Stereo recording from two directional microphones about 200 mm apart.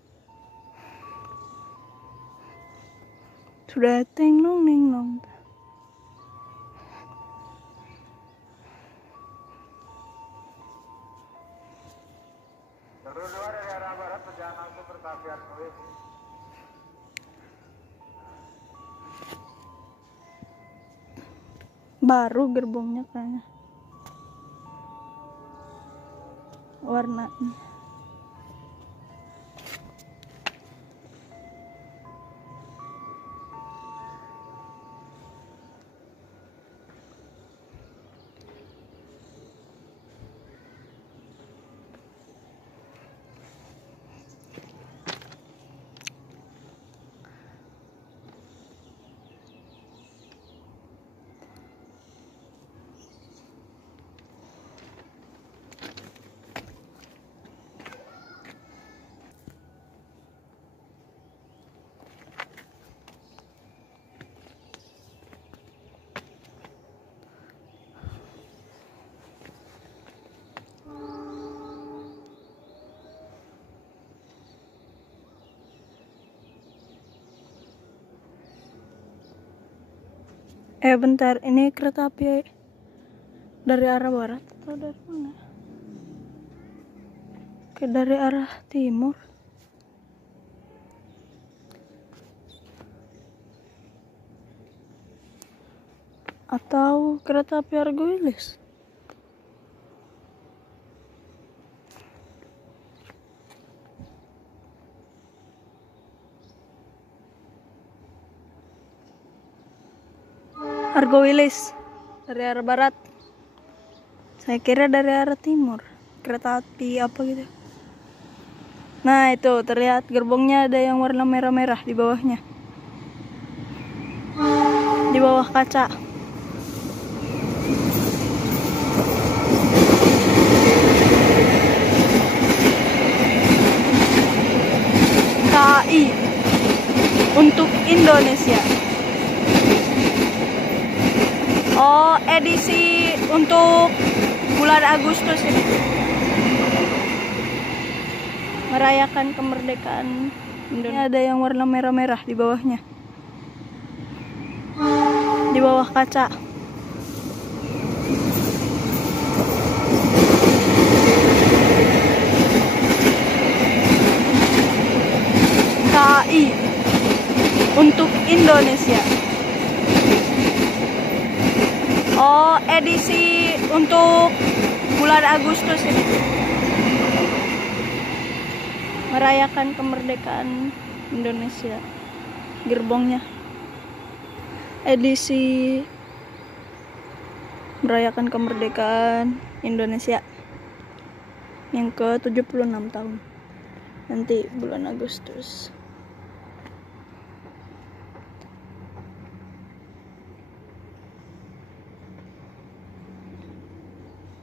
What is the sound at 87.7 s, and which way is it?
Speech, 5° right (ahead or behind).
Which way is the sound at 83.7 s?
20° left (ahead or behind).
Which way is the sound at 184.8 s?
Centre (ahead or behind).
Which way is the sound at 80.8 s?
5° left (ahead or behind).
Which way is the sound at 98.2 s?
20° left (ahead or behind).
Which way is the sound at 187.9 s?
10° left (ahead or behind).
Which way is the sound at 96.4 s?
10° left (ahead or behind).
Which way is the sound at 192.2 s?
10° left (ahead or behind).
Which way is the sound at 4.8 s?
10° right (ahead or behind).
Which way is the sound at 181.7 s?
5° right (ahead or behind).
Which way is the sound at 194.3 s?
25° left (ahead or behind).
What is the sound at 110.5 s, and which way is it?
Music, 15° left (ahead or behind).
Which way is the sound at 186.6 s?
5° right (ahead or behind).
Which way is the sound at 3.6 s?
5° left (ahead or behind).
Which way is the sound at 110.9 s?
5° right (ahead or behind).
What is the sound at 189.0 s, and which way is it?
Speech, centre (ahead or behind).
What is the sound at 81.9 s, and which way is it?
Speech, 30° left (ahead or behind).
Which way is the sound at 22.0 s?
15° left (ahead or behind).